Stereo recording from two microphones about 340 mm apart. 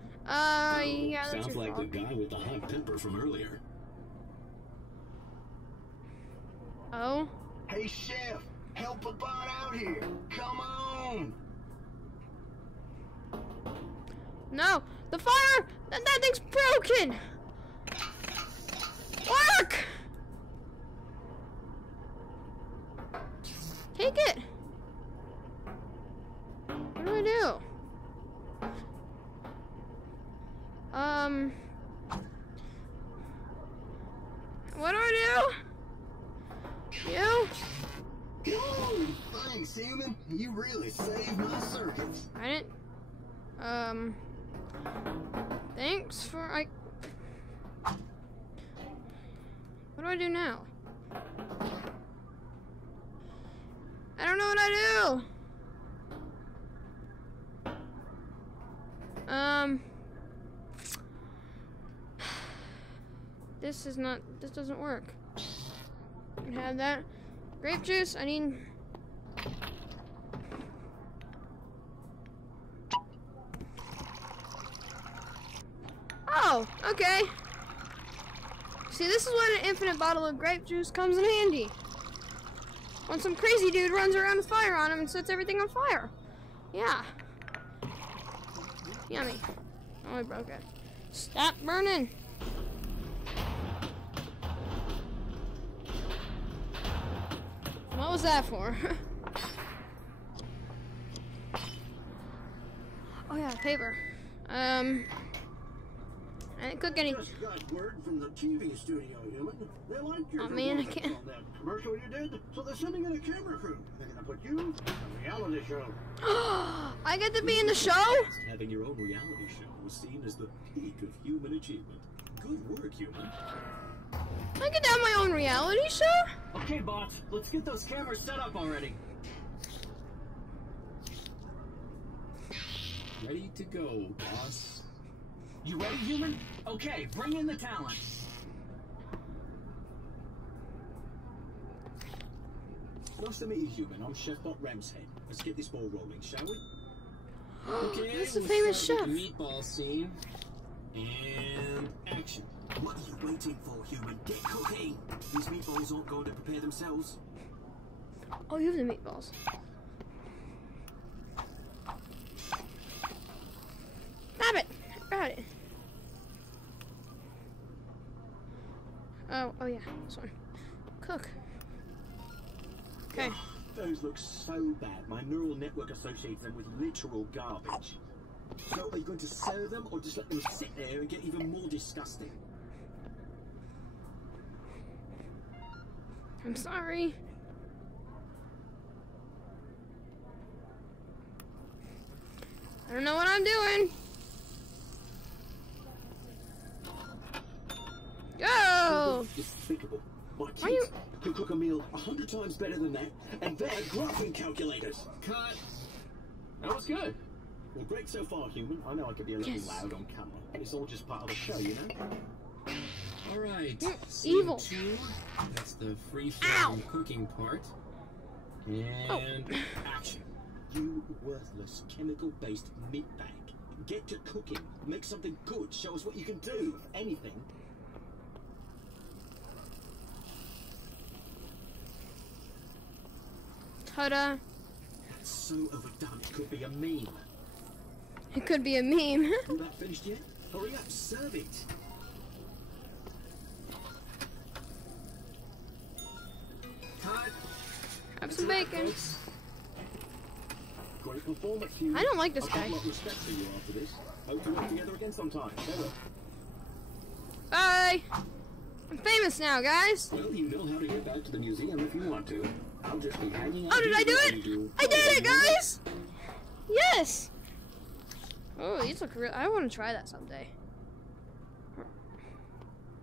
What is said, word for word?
Uh, yeah, that's Sounds like fault. The guy with the hot temper from earlier. Oh? Hey, Chef! Help a bot out here! Come on! No! The fire! That, that thing's broken! Work! Take it! What do I do? Um... What do I do? You? Oh, thanks, human. You really saved my circuits. I didn't... Um... Thanks for... I... What do I do now? I don't know what I do! Um... This is not... This doesn't work. I have that. Grape juice, I need... Oh, okay. See, this is when an infinite bottle of grape juice comes in handy. When some crazy dude runs around with fire on him and sets everything on fire. Yeah. Yummy. Oh, I broke it. Stop burning. What was that for? Oh yeah, paper. Um, I didn't cook any. Just got word from the T V studio, human. They like your oh man, I can't. On that commercial you did, so they're sending in a camera crew. They're gonna put you on a reality show. I get to be in the show. Having your own reality show was seen as the peak of human achievement. Good work, human. I get to have my own reality show? Okay, bots, let's get those cameras set up already. Ready to go, boss. You ready, human? Okay, bring in the talent. Nice to meet you, human. I'm Chef Bot Ramshead. Let's get this ball rolling, shall we? Okay, this is a famous chef. The meatball scene. And action. What are you waiting for, human? Get cooking! These meatballs aren't going to prepare themselves. Oh, you have the meatballs. Stop it! I got it. Oh, oh yeah, this one. Cook. Okay. Oh, those look so bad. My neural network associates them with literal garbage. So, are you going to serve them, or just let them sit there and get even more disgusting? I'm sorry. I don't know what I'm doing. Go! Despicable. My kids you... can cook a meal a hundred times better than that, and they're graphing calculators. Cut. That was good. Well, great so far, human. I know I could be a little yes. loud on camera, but it's all just part of the show, you know? Alright. Evil. Two. That's the free-flowing cooking part. And oh. action. You worthless, chemical-based meatbag. Get to cooking. Make something good. Show us what you can do. If anything. Ta-da. That's so overdone, it could be a meme. It could be a meme. You not finished yet? Hurry up, serve it. Cut. Have some bacon. Great performance, human. I don't like this guy. I've got a lot of respect for you after this. Hope to work together again sometime. Farewell. Bye. I'm famous now, guys. Well, you know how to get back to the museum if you want to. I'll just be hanging out. Oh, did I do it? Do. I did it, guys! Yes! Oh, these look real. I want to try that someday.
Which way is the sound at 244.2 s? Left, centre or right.
Right.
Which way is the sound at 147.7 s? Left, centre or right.
Centre.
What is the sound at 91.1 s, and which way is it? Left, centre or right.
Vehicle, centre.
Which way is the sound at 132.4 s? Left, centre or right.
Centre.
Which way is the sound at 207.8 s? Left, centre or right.
Right.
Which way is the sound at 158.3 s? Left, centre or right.
Centre.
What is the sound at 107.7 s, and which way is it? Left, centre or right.
Speech, right.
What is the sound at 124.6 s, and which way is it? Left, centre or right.
Speech, centre.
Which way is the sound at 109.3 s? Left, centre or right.
Centre.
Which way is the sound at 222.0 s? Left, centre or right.
Centre.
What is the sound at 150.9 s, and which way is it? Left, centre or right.
Speech, right.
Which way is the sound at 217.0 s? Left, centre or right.
Left.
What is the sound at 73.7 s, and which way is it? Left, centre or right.
Liquid, centre.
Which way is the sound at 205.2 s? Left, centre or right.
Left.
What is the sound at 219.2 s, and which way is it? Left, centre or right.
Speech, centre.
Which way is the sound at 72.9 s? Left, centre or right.
Centre.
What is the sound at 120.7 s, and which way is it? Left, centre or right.
Speech, right.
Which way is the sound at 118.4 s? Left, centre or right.
Right.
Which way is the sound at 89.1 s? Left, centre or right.
Centre.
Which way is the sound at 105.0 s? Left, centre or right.
Centre.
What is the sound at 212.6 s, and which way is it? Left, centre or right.
Music, centre.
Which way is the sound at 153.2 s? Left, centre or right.
Right.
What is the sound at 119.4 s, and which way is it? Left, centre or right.
Speech, right.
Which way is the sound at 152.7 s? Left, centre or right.
Centre.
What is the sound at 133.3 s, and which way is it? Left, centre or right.
Speech, left.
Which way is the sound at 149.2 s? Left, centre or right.
Centre.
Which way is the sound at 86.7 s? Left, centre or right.
Centre.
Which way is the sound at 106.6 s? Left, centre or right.
Centre.